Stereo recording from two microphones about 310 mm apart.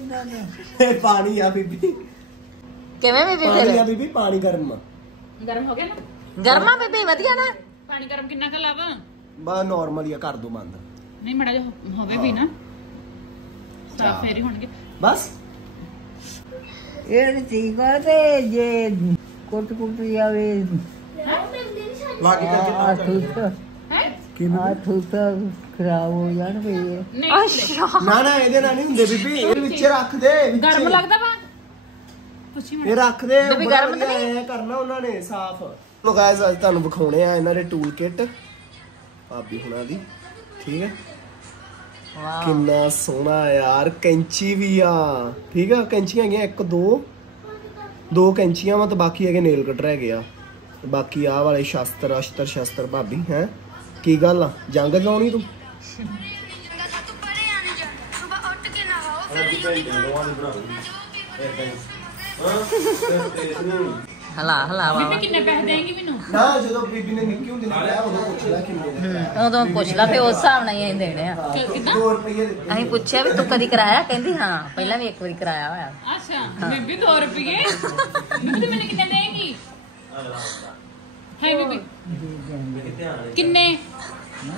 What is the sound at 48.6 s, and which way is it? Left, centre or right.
Speech, right.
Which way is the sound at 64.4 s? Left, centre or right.
Centre.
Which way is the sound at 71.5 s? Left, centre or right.
Centre.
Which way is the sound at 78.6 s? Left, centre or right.
Left.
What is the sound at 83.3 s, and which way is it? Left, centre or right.
A woman's voice, centre.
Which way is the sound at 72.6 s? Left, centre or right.
Centre.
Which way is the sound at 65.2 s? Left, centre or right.
Left.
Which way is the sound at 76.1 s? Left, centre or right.
Centre.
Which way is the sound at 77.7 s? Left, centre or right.
Centre.